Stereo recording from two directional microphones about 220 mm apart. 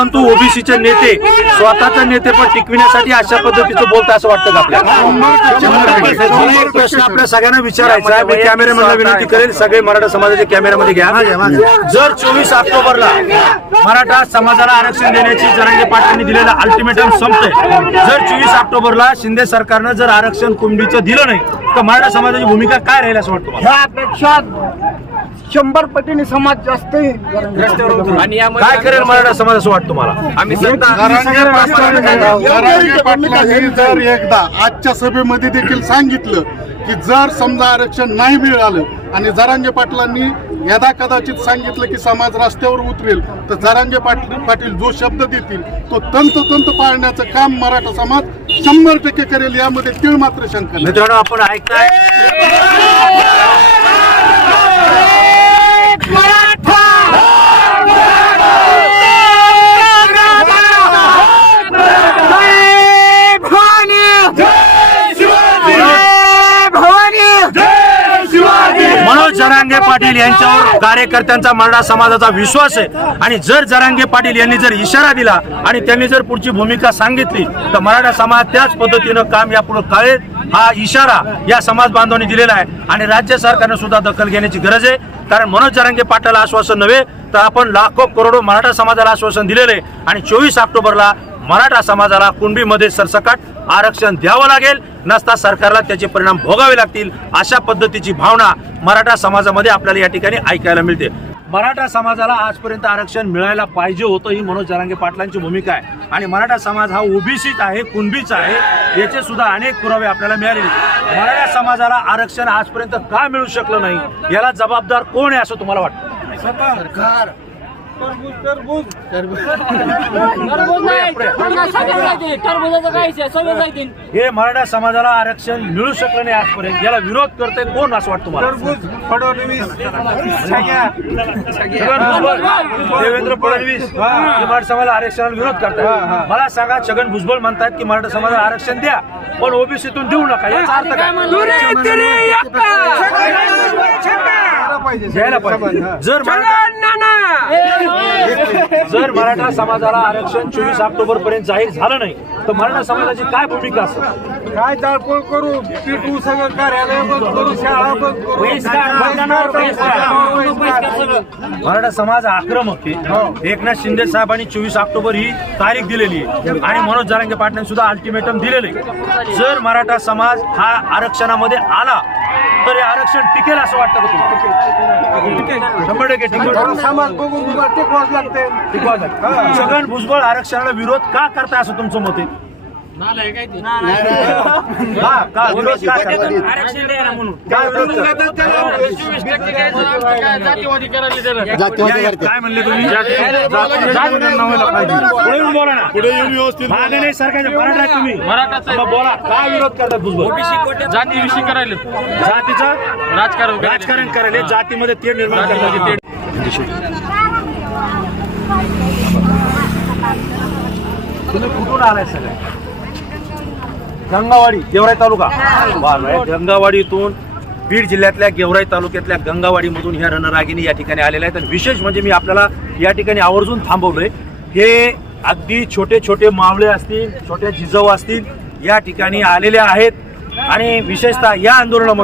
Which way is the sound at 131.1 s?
35° left (ahead or behind).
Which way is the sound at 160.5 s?
35° left (ahead or behind).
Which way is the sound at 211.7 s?
10° left (ahead or behind).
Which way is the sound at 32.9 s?
40° left (ahead or behind).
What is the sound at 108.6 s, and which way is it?
A man's voice, 45° right (ahead or behind).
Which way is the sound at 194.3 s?
10° left (ahead or behind).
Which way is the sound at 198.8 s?
30° right (ahead or behind).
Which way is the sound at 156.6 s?
10° right (ahead or behind).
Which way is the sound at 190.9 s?
20° left (ahead or behind).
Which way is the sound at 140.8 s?
15° left (ahead or behind).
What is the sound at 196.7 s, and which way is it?
A man's voice, 40° right (ahead or behind).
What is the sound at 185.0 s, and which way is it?
A man's voice, 15° right (ahead or behind).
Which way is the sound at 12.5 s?
15° right (ahead or behind).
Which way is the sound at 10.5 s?
5° right (ahead or behind).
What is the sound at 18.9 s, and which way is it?
Speech, centre (ahead or behind).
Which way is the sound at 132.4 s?
20° left (ahead or behind).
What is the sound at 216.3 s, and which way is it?
Speech, 5° left (ahead or behind).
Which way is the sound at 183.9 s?
40° left (ahead or behind).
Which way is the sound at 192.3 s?
50° right (ahead or behind).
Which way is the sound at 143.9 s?
50° right (ahead or behind).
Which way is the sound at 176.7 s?
15° right (ahead or behind).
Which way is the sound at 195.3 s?
35° right (ahead or behind).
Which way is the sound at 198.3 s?
5° left (ahead or behind).